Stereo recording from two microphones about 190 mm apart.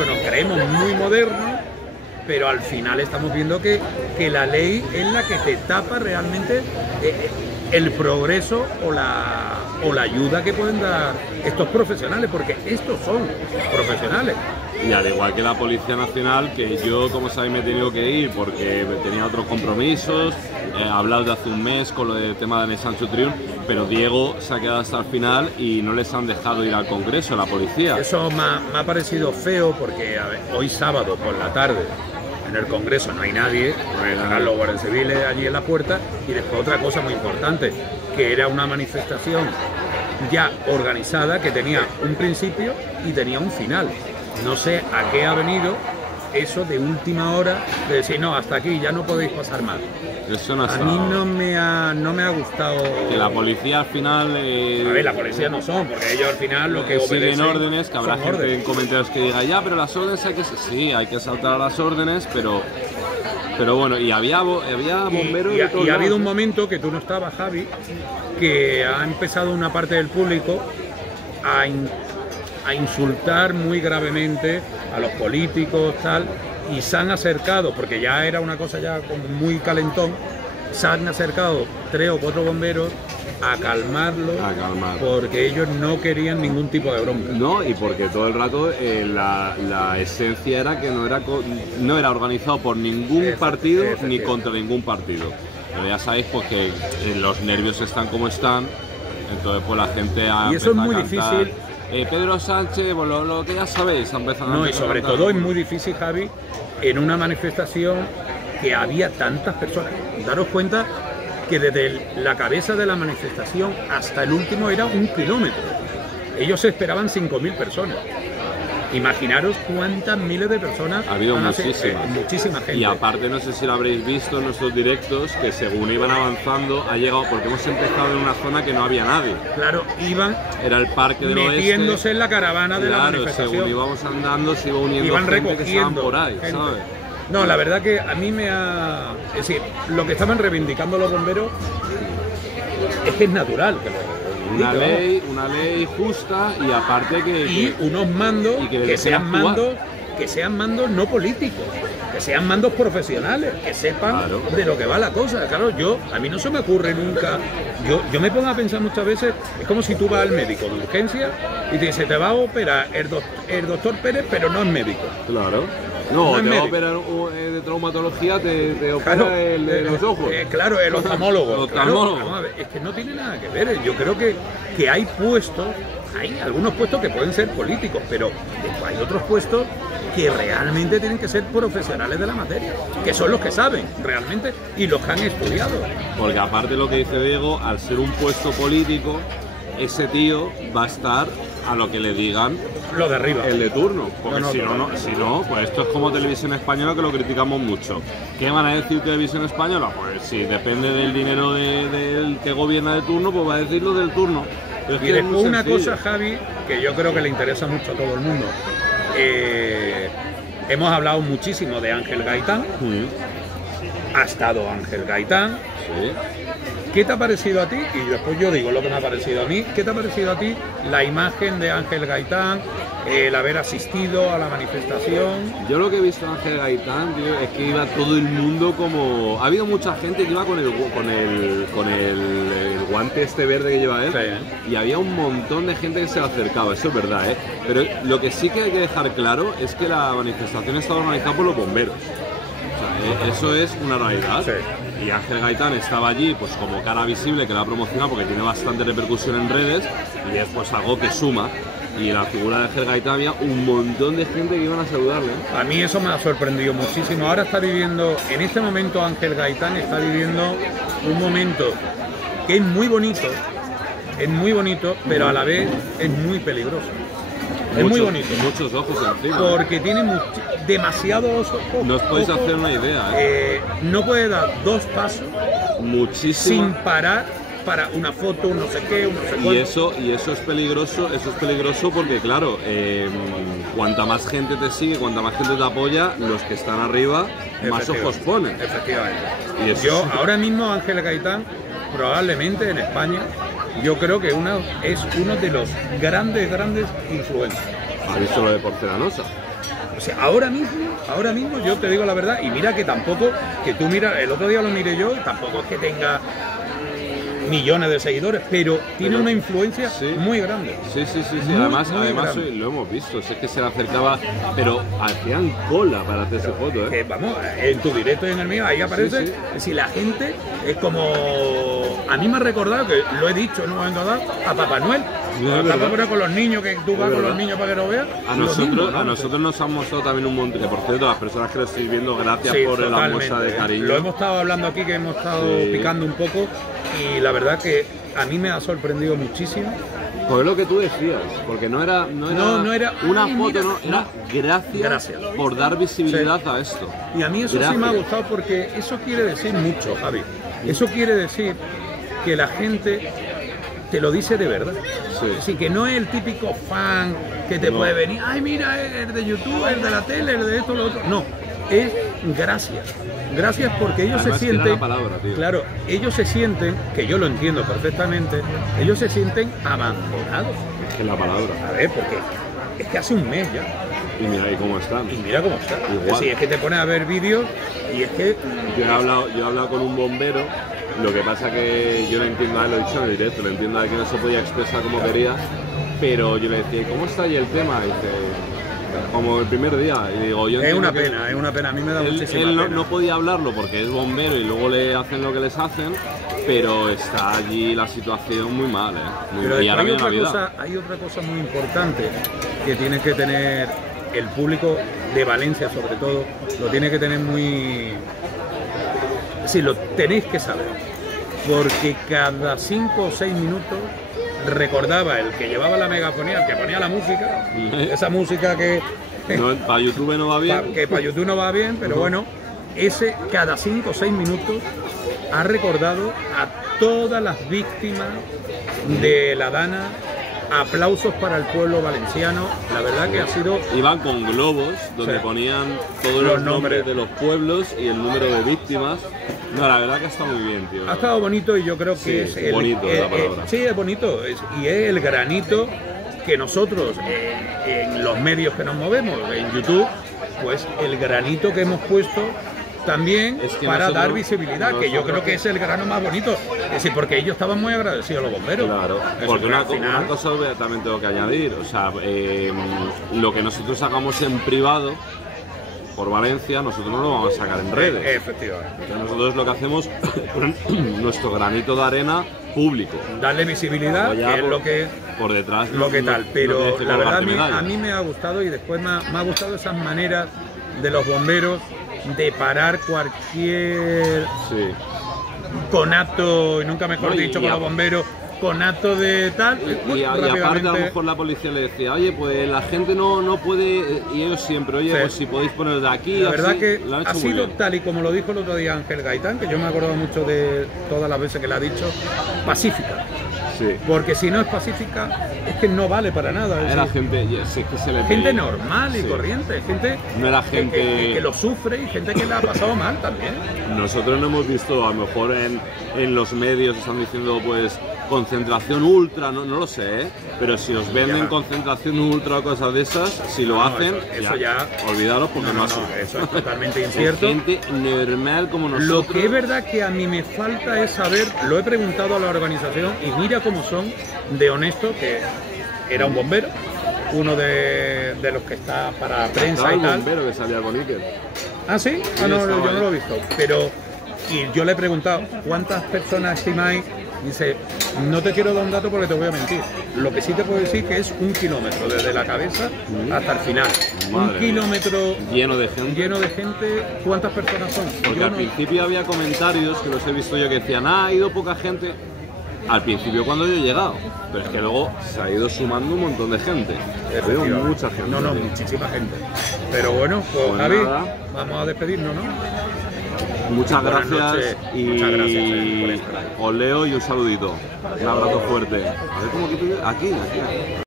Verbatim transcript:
Nos creemos muy modernos, pero al final estamos viendo que, que la ley es la que te tapa realmente eh, el progreso o la, o la ayuda que pueden dar estos profesionales, porque estos son profesionales. Y al igual que la Policía Nacional, que yo, como sabéis, me he tenido que ir porque tenía otros compromisos, he hablado de hace un mes con lo del tema de Nissan Sutrium, pero Diego se ha quedado hasta el final y no les han dejado ir al Congreso, la policía. Eso me ha, me ha parecido feo porque a ver, hoy sábado por la tarde en el Congreso no hay nadie, no estarán los guardias civiles allí en la puerta, y después otra cosa muy importante, que era una manifestación ya organizada que tenía un principio y tenía un final. No sé a qué ha venido eso de última hora, de decir, no, hasta aquí, ya no podéis pasar más. Eso no a mí no me, ha, no me ha gustado... Que la policía al final... Eh... A ver, la policía no son, porque ellos al final lo que obedecen... Siguen órdenes, que habrá gente órdenes. en comentarios que diga, ya, pero las órdenes hay que... Sí, hay que saltar a las órdenes, pero... Pero bueno, y había, había bomberos... Y, y, y, y ha habido un momento, que tú no estabas, Javi, que ha empezado una parte del público a... In, a insultar muy gravemente a los políticos, tal, y se han acercado, porque ya era una cosa ya como muy calentón, se han acercado tres o cuatro bomberos a calmarlo, a calmar. porque ellos no querían ningún tipo de bronca. No, y porque todo el rato eh, la, la esencia era que no era, no era organizado por ningún Esa, partido ni contra ningún partido. Pero ya sabéis pues que eh, los nervios están como están, entonces pues la gente ha Y eso es muy difícil. Eh, Pedro Sánchez, bueno, lo, lo que ya sabéis, ha empezado a... No, y sobre todo es muy difícil, Javi, en una manifestación que había tantas personas. Daros cuenta que desde el, la cabeza de la manifestación hasta el último era un kilómetro. Ellos esperaban cinco mil personas. Imaginaros cuántas miles de personas... Ha habido muchísimas. Eh, muchísima gente. Y aparte, no sé si lo habréis visto en nuestros directos, que según iban avanzando, ha llegado, porque hemos empezado en una zona que no había nadie. Claro, iban... Era el Parque del Oeste. Metiéndose en la caravana de claro, la manifestación. Según íbamos andando, se iba uniendo iban gente recogiendo que estaban por ahí, gente. ¿sabes? No, la verdad que a mí me ha... Es decir, lo que estaban reivindicando los bomberos es que es natural que lo Una ley, una ley justa y aparte que... Y que, unos mandos y que, que sean mandos que sean mandos no políticos, que sean mandos profesionales, que sepan claro. de lo que va la cosa. Claro, yo, a mí no se me ocurre nunca... Yo, yo me pongo a pensar muchas veces, es como si tú vas al médico de urgencia y te dice, te va a operar el, do, el doctor Pérez, pero no es médico. Claro. No, no te va a operar eh, de traumatología, te, te opera claro, el de los ojos. Eh, claro, el oftalmólogo. El oftalmólogo. Claro, a ver, es que no tiene nada que ver. Yo creo que, que hay puestos, hay algunos puestos que pueden ser políticos, pero hay otros puestos que realmente tienen que ser profesionales de la materia, que son los que saben realmente y los que han estudiado. Porque aparte de lo que dice Diego, al ser un puesto político, ese tío va a estar a lo que le digan lo de arriba, el de turno, porque no, no, si, no, no, si no, pues esto es como Televisión Española, que lo criticamos mucho. ¿Qué van a decir Televisión Española? Pues si depende del dinero de, del que gobierna de turno, pues va a decir lo del turno. Es y que después una cosa, Javi, que yo creo que le interesa mucho a todo el mundo. Eh, hemos hablado muchísimo de Ángel Gaitán. Sí. Ha estado Ángel Gaitán. Sí. ¿Qué te ha parecido a ti? Y después yo digo lo que me ha parecido a mí. ¿Qué te ha parecido a ti la imagen de Ángel Gaitán, el haber asistido a la manifestación? Yo lo que he visto de Ángel Gaitán, tío, es que iba todo el mundo como... Ha habido mucha gente que iba con el, con el, con el, el guante este verde que lleva él. Sí. Y había un montón de gente que se le acercaba, eso es verdad, ¿eh? Pero lo que sí que hay que dejar claro es que la manifestación está organizada por los bomberos. O sea, eso es una realidad. Sí. Y Ángel Gaitán estaba allí pues como cara visible, que la ha promocionado porque tiene bastante repercusión en redes y es pues algo que suma. Y en la figura de Ángel Gaitán había un montón de gente que iban a saludarle. A mí eso me ha sorprendido muchísimo. Ahora está viviendo, en este momento Ángel Gaitán está viviendo un momento que es muy bonito, es muy bonito, pero a la vez es muy peligroso. Es muchos, muy bonito. Muchos ojos encima. Porque tiene demasiados ojos. No os podéis ojos, hacer una idea. ¿eh? Eh, no puede dar dos pasos Muchísimo. sin parar para una foto, un no sé qué, un no sé cuánto. Y eso, y eso es peligroso, eso es peligroso porque claro, eh, cuanta más gente te sigue, cuanta más gente te apoya, los que están arriba más ojos ponen. Efectivamente. Y eso Yo es... ahora mismo Ángel Gaitán Probablemente en España, yo creo que una, es uno de los grandes, grandes influencers. ¿Has visto lo de Porcelanosa? O sea, ahora mismo, ahora mismo yo te digo la verdad, y mira que tampoco, que tú miras, el otro día lo miré yo, y tampoco es que tenga millones de seguidores, pero tiene pero, una influencia sí, muy grande. Sí, sí, sí, sí. Muy, además, muy además lo hemos visto, es que se le acercaba, pero hacían cola para hacerse foto, ¿eh? Que, vamos, en tu directo y en el mío, ahí aparece, sí, sí. Si la gente es como... A mí me ha recordado, que lo he dicho en un momento dado, a Papá Noel. No, con los niños, que tú vas con los niños para que lo veas. A nosotros, mismo, ¿no? a nosotros nos han mostrado también un montón, que por cierto, las personas que lo estáis viendo, gracias sí, por la muestra de cariño. Lo hemos estado hablando aquí, que hemos estado sí. picando un poco, y la verdad que a mí me ha sorprendido muchísimo. Pues lo que tú decías, porque no era, no era, no, no era una foto, mira, no, era gracias, gracias por dar visibilidad sí. a esto. Y a mí eso gracias. sí me ha gustado, porque eso quiere decir mucho, Javi. Eso quiere decir que la gente te lo dice de verdad. Sí. Así que no es el típico fan que te no. puede venir, ay mira, el de YouTube, el de la tele, el de esto, lo otro. No, es gracias. Gracias porque ellos Además, se sienten, palabra, claro, ellos se sienten, que yo lo entiendo perfectamente, ellos se sienten abandonados. Es que la palabra. A ver, porque es que hace un mes ya. Y mira ahí cómo están. Y mira cómo están. Igual. Sí, es que te pones a ver vídeos y es que... Yo he hablado, yo he hablado con un bombero. Lo que pasa que yo no entiendo a él, lo he dicho en el directo, lo entiendo a él que no se podía expresar como quería, pero yo le decía, ¿cómo está ahí el tema? Y dice, como el primer día, y digo, yo es una pena, es una pena, a mí me da él, muchísima él no, pena. no podía hablarlo porque es bombero y luego le hacen lo que les hacen, pero está allí la situación muy mal, ¿eh? Muy pero hay, hay, otra cosa, hay otra cosa muy importante que tiene que tener el público de Valencia, sobre todo, lo tiene que tener muy... Sí, lo tenéis que saber. Porque cada cinco o seis minutos recordaba el que llevaba la megafonía, el que ponía la música, esa música que... No, para YouTube no va bien. Pa, que para YouTube no va bien, pero uh-huh. bueno, ese cada cinco o seis minutos ha recordado a todas las víctimas de la Dana. Aplausos para el pueblo valenciano, la verdad que ha sido... Iban con globos donde sí. ponían todos los, los nombres de los pueblos y el número de víctimas. No, la verdad que ha estado muy bien, tío. Ha estado bonito y yo creo que sí, es... El, bonito el, la palabra. Sí, es bonito es, y es el granito que nosotros en, en los medios que nos movemos, en YouTube, pues el granito que hemos puesto también es que para nosotros, dar visibilidad, que yo creo que es el grano más bonito, es decir, porque ellos estaban muy agradecidos a los bomberos. Claro, porque una, final... una cosa también tengo que añadir, o sea, eh, lo que nosotros hagamos en privado por Valencia, nosotros no lo vamos a sacar en redes. Efectivamente. Entonces nosotros lo que hacemos nuestro granito de arena público. Darle visibilidad, que es por, lo que por detrás lo no, que tal, pero no la verdad a mí, a mí me ha gustado y después me ha, me ha gustado esas maneras de los bomberos de parar cualquier sí. conato, y nunca mejor no, y, dicho, y con a... los bomberos, conato de tal. Y, y, y aparte a lo mejor la policía le decía, oye, pues la gente no, no puede, y ellos siempre, oye, sí. pues si podéis poner de aquí. La verdad así, que ha sido bien. Tal y como lo dijo el otro día Ángel Gaitán, que yo me acuerdo mucho de todas las veces que le ha dicho, pacífica. Sí. Porque si no es pacífica, es que no vale para nada. Es era decir, gente, es que se le gente normal y sí. corriente, gente, no era gente que, que, que lo sufre y gente que la ha pasado mal también. Nosotros no hemos visto, a lo mejor en, en los medios están diciendo pues concentración ultra, no, no lo sé, ¿eh? Pero si os venden ya. concentración ultra o cosas de esas, si lo no, hacen, eso, eso ya, ya olvidaros porque no, no, no, no eso es totalmente incierto. Gente normal como nosotros. Lo que es verdad que a mí me falta es saber, lo he preguntado a la organización y mira cómo son de honesto, que era un bombero, uno de, de los que está para prensa estaba y tal. El bombero que salía con Iker. Ah, sí, ah, no, yo no lo he visto, pero y yo le he preguntado ¿cuántas personas estimáis? Dice, no te quiero dar un dato porque te voy a mentir. Lo que sí te puedo decir que es un kilómetro desde la cabeza hasta el final. Madre un kilómetro lleno de gente. Lleno de gente. ¿Cuántas personas son? Porque yo al no... principio había comentarios que los he visto yo que decían, ah, ha ido poca gente. Al principio cuando yo he llegado, pero es que luego se ha ido sumando un montón de gente. Ha ido mucha gente. No, no, tío. Muchísima gente. Pero bueno, pues, pues Javi, nada. Vamos a despedirnos, ¿no? Muchas gracias, noches, y muchas gracias eh, por estar ahí. Os leo y un saludito. Un abrazo fuerte. A ver cómo aquí, aquí, aquí.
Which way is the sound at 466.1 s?
25° left (ahead or behind).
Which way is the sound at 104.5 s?
5° right (ahead or behind).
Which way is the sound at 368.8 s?
10° right (ahead or behind).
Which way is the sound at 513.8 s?
20° left (ahead or behind).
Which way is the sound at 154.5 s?
15° right (ahead or behind).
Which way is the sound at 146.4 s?
30° left (ahead or behind).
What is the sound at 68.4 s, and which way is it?
Speech, 5° right (ahead or behind).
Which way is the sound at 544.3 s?
5° right (ahead or behind).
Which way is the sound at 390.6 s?
15° right (ahead or behind).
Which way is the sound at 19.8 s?
25° left (ahead or behind).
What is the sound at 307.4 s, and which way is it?
Speech, 5° right (ahead or behind).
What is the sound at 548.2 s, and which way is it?
Speech, 5° right (ahead or behind).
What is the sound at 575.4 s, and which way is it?
Speech, 20° left (ahead or behind).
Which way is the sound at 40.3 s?
10° right (ahead or behind).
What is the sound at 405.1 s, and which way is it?
A man's voice, 5° right (ahead or behind).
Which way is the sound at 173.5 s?
10° right (ahead or behind).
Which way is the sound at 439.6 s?
30° left (ahead or behind).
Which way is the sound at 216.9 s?
5° right (ahead or behind).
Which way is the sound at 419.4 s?
25° left (ahead or behind).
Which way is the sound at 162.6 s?
5° right (ahead or behind).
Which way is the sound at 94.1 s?
25° left (ahead or behind).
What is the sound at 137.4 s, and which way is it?
A man's voice, 10° right (ahead or behind).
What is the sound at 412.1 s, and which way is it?
A man's voice, 10° right (ahead or behind).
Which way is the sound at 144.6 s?
25° left (ahead or behind).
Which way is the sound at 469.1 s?
25° left (ahead or behind).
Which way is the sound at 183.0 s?
10° right (ahead or behind).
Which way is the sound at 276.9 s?
10° right (ahead or behind).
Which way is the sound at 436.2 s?
10° right (ahead or behind).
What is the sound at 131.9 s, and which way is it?
A man's voice, 5° right (ahead or behind).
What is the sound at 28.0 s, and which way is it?
Speech, 10° right (ahead or behind).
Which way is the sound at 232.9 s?
15° left (ahead or behind).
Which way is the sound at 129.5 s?
15° right (ahead or behind).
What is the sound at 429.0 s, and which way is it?
Speech, 5° right (ahead or behind).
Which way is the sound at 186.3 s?
30° left (ahead or behind).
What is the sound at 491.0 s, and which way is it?
Speech, 25° left (ahead or behind).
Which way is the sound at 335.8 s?
10° right (ahead or behind).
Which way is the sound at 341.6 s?
25° left (ahead or behind).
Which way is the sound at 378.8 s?
25° left (ahead or behind).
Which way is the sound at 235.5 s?
20° left (ahead or behind).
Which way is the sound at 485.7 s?
10° right (ahead or behind).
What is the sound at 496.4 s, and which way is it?
Speech, 10° right (ahead or behind).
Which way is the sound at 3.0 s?
10° right (ahead or behind).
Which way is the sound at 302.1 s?
10° right (ahead or behind).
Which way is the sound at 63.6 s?
25° left (ahead or behind).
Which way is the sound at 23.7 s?
25° left (ahead or behind).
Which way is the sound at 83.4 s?
5° right (ahead or behind).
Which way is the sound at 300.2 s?
15° right (ahead or behind).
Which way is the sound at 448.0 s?
10° right (ahead or behind).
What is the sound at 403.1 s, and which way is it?
A man's voice, 10° right (ahead or behind).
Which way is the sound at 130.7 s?
25° left (ahead or behind).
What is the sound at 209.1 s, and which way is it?
Music, 10° right (ahead or behind).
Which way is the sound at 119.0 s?
5° right (ahead or behind).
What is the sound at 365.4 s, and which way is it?
Speech, 5° right (ahead or behind).